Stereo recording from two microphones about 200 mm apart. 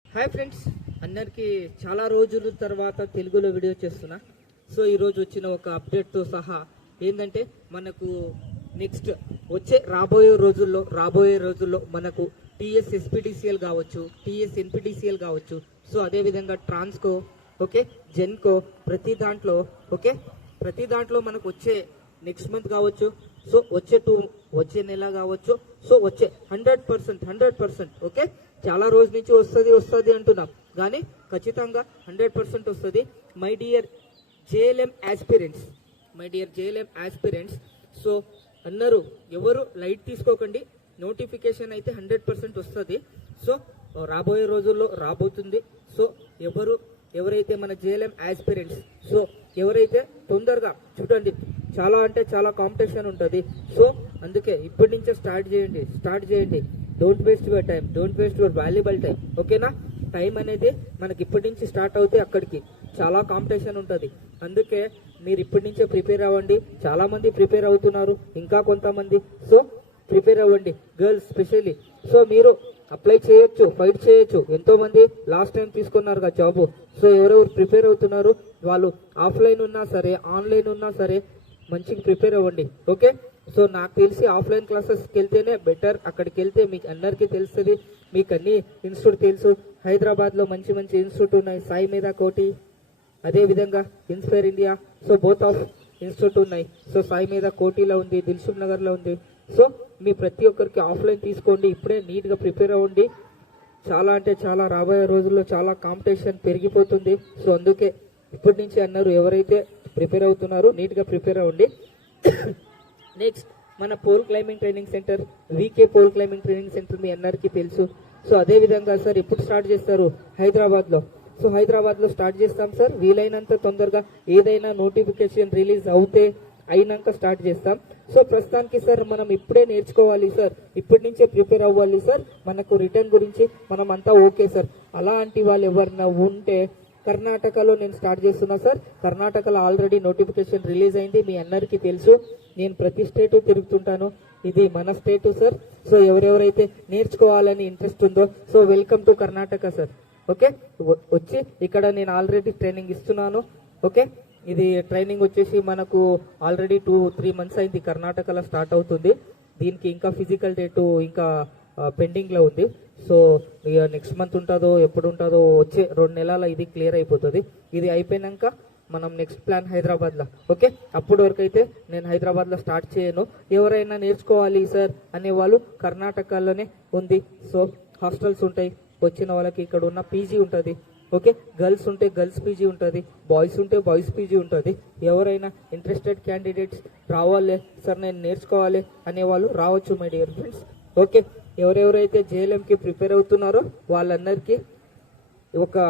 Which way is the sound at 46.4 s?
70° left (ahead or behind).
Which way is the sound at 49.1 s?
45° left (ahead or behind).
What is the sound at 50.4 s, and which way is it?
Speech, 50° left (ahead or behind).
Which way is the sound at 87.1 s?
50° left (ahead or behind).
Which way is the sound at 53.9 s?
90° left.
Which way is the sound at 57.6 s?
60° left (ahead or behind).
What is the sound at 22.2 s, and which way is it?
A man's voice, 60° left (ahead or behind).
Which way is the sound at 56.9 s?
45° left (ahead or behind).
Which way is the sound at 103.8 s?
65° left (ahead or behind).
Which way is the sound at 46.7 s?
50° left (ahead or behind).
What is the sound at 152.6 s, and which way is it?
Speech, 55° left (ahead or behind).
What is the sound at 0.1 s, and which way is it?
Speech, 55° left (ahead or behind).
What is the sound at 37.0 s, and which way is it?
A man's voice, 50° left (ahead or behind).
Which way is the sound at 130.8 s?
50° left (ahead or behind).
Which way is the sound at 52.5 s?
60° left (ahead or behind).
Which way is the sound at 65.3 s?
45° left (ahead or behind).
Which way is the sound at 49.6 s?
75° left (ahead or behind).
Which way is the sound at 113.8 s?
45° left (ahead or behind).